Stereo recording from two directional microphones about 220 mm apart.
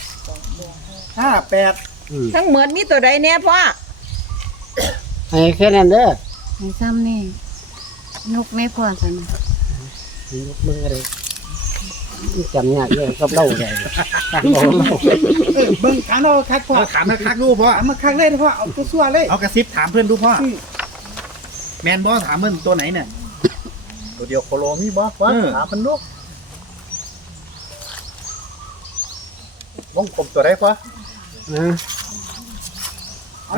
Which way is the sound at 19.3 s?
50° right (ahead or behind).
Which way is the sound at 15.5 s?
35° right (ahead or behind).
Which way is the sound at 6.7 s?
40° right (ahead or behind).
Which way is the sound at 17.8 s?
35° right (ahead or behind).